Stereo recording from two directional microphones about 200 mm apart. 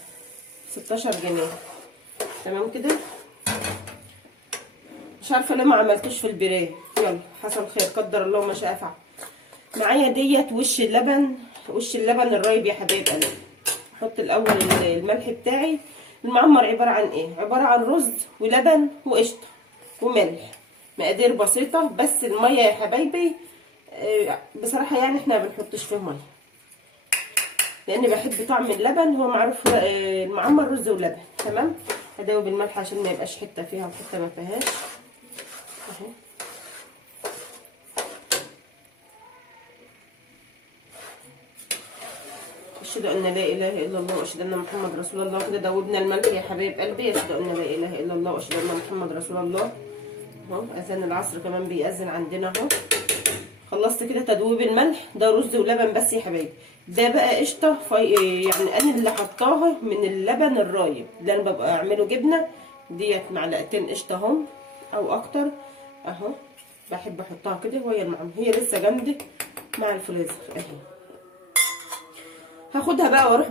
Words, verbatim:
ستاشر جنيه. تمام كده. مش عارفه ليه ما عملتوش في البريه. يلا حصل خير، قدر الله ما شاء فعل. معايا ديت وش اللبن، وش اللبن الرايب يا حبايب قلبي. احط الاول الملح بتاعي. المعمر عباره عن ايه؟ عباره عن رز ولبن وقشطه وملح، مقادير بسيطه. بس الميه يا حبايبي بصراحه يعني احنا ما بنحطش فيه ميه، لان بحب طعم اللبن. هو معروف المعمر رز ولبن. تمام. هدوب الملح عشان ما يبقاش حته فيها وحته ما فيهاش اهي. اشهد ان لا اله الا الله واشهد ان محمد رسول الله. كده دوبنا الملح يا حبايب قلبي. اشهد ان لا اله الا الله واشهد ان محمد رسول الله. اهو اذان العصر كمان بيأذن عندنا اهو. خلصت كده تدويب الملح. ده رز ولبن بس يا حبايبي. ده بقى قشطه يعني انا اللي حطاها من اللبن الرايب ده. انا ببقى اعمله جبنه. ديت معلقتين قشطه اهم او اكتر اهو. بحب احطها كده وهي المعمر. هي لسه جامده مع الفريزر اهي. هاخدها بقى واروح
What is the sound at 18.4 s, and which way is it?
Speech, 30° right (ahead or behind).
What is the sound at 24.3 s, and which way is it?
Speech, 25° right (ahead or behind).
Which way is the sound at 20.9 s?
25° right (ahead or behind).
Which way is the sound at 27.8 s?
25° right (ahead or behind).